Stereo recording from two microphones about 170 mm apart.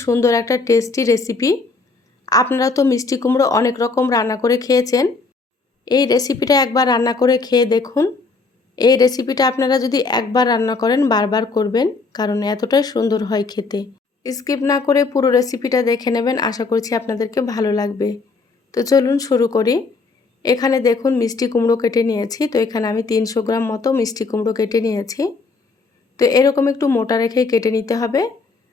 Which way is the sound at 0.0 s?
15° left (ahead or behind).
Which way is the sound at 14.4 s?
20° left (ahead or behind).